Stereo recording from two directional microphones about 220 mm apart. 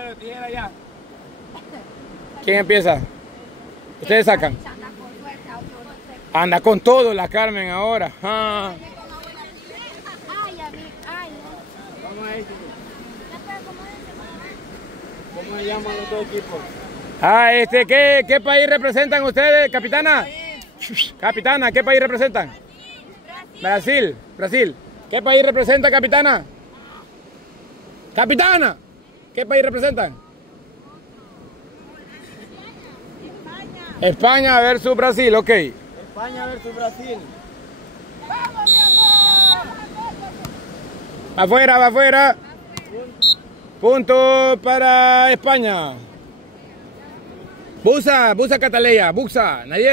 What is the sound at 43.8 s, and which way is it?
Speech, 15° right (ahead or behind).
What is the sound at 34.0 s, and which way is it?
Speech, 25° right (ahead or behind).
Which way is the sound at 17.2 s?
10° right (ahead or behind).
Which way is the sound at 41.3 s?
25° right (ahead or behind).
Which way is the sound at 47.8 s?
40° right (ahead or behind).